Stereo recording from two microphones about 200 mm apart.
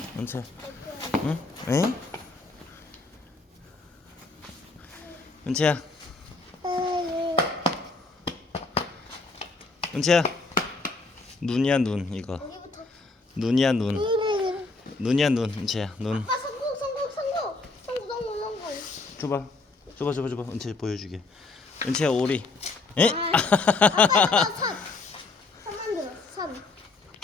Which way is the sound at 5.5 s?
5° left (ahead or behind).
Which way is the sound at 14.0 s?
25° right (ahead or behind).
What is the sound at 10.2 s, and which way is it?
Chop, 40° left (ahead or behind).